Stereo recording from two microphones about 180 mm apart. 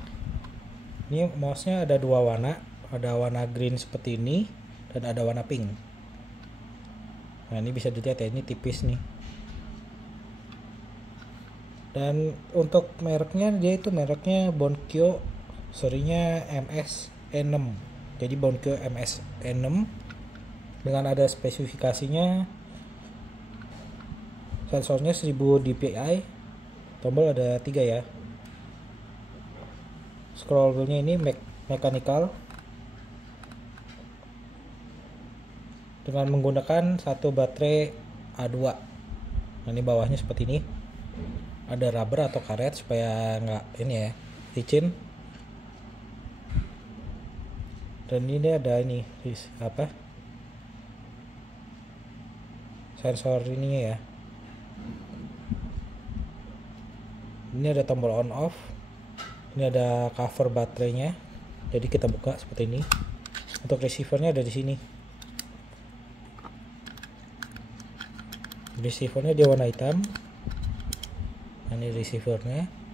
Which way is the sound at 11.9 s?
Centre (ahead or behind).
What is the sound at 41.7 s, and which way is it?
Speech, 5° left (ahead or behind).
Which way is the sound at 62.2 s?
Centre (ahead or behind).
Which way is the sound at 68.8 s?
5° left (ahead or behind).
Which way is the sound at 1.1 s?
Centre (ahead or behind).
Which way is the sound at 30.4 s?
5° right (ahead or behind).